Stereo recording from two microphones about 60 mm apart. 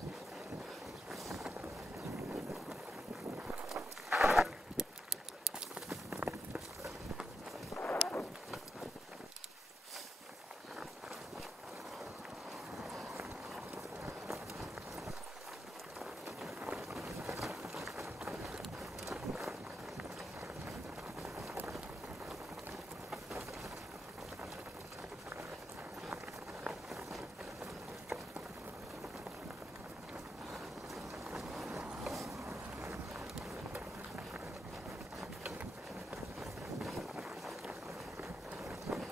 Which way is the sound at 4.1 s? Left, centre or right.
Centre.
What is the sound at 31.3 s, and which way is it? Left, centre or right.
Vehicle, centre.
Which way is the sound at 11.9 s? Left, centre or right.
Centre.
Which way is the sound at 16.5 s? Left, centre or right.
Right.